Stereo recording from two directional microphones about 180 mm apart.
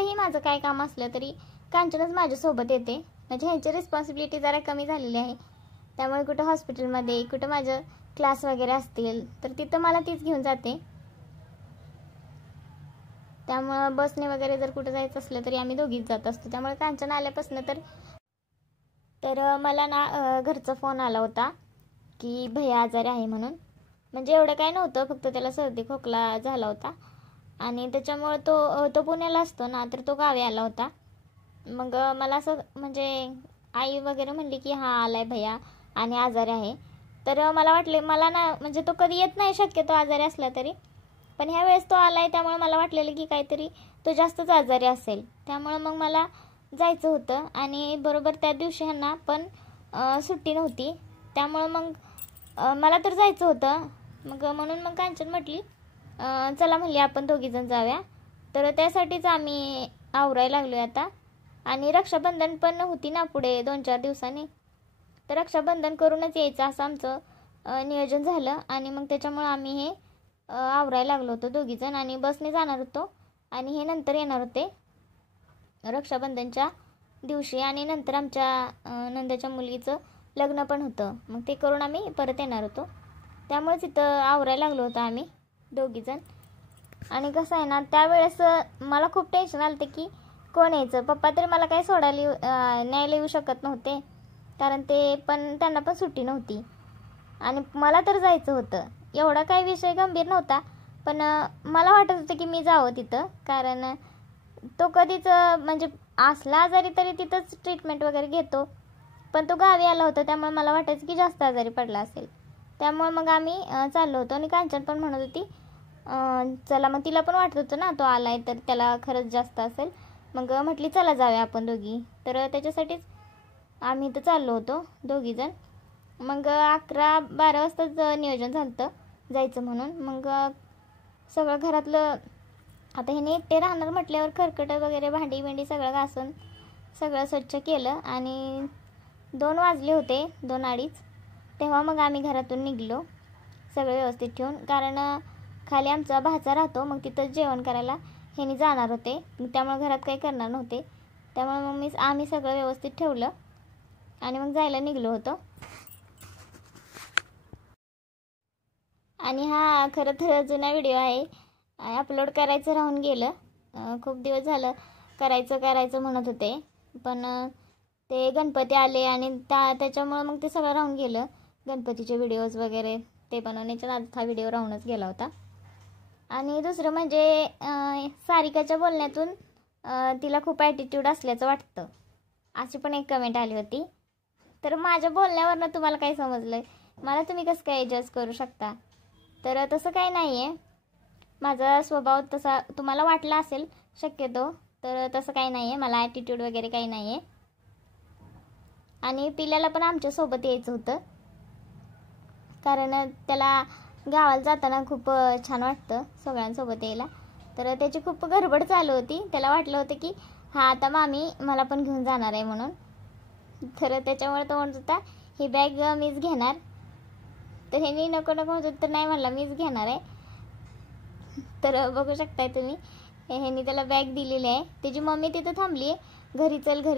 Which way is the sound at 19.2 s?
30° left (ahead or behind).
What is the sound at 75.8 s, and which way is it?
A woman's voice, 25° left (ahead or behind).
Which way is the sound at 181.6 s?
30° left (ahead or behind).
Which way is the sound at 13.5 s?
20° left (ahead or behind).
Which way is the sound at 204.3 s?
20° left (ahead or behind).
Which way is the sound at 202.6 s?
20° left (ahead or behind).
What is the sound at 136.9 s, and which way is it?
A woman's voice, 25° left (ahead or behind).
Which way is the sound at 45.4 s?
25° left (ahead or behind).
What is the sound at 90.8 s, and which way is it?
A woman's voice, 25° left (ahead or behind).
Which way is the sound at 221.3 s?
20° left (ahead or behind).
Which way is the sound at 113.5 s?
25° left (ahead or behind).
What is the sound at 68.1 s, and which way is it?
A woman's voice, 25° left (ahead or behind).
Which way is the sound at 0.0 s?
25° left (ahead or behind).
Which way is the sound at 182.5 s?
25° left (ahead or behind).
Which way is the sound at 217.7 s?
25° left (ahead or behind).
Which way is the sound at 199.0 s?
25° left (ahead or behind).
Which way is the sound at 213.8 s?
25° left (ahead or behind).